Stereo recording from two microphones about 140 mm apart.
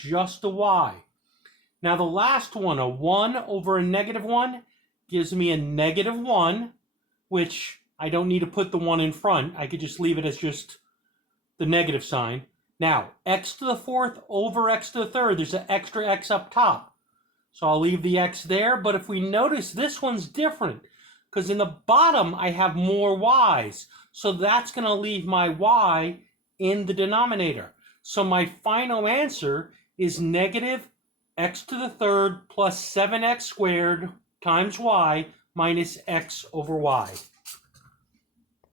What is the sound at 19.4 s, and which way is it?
Speech, 40° right (ahead or behind).